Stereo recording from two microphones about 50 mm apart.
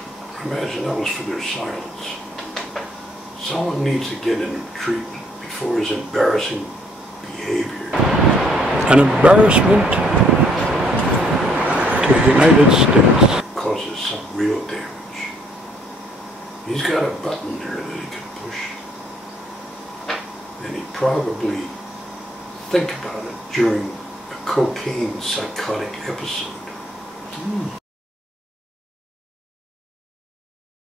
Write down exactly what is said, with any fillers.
I imagine that was for their silence. Someone needs to get into treatment before his embarrassing behavior. An embarrassment to the United States causes some real damage. He's got a button there that he can push, and he'd probably think about it during a cocaine psychotic episode. Mm.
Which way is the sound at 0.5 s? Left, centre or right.
Centre.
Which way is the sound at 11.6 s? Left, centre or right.
Right.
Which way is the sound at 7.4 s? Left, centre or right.
Centre.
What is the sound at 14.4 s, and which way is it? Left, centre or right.
Speech, centre.